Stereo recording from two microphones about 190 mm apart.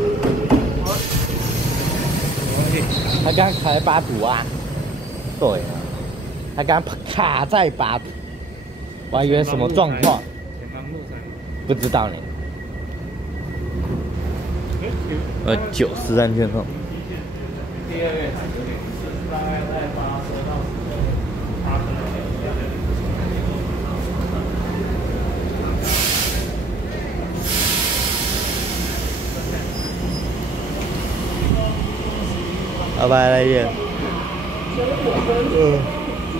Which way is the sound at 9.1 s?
25° right (ahead or behind).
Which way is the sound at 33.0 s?
10° right (ahead or behind).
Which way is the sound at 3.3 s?
30° right (ahead or behind).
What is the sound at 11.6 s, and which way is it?
Speech, 25° right (ahead or behind).